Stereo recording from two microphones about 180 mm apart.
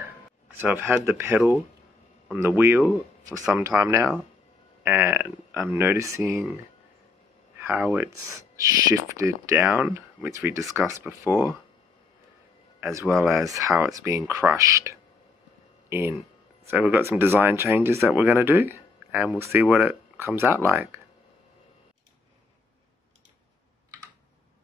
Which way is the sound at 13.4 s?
20° right (ahead or behind).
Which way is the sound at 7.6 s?
10° right (ahead or behind).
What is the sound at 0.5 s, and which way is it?
Speech, 10° right (ahead or behind).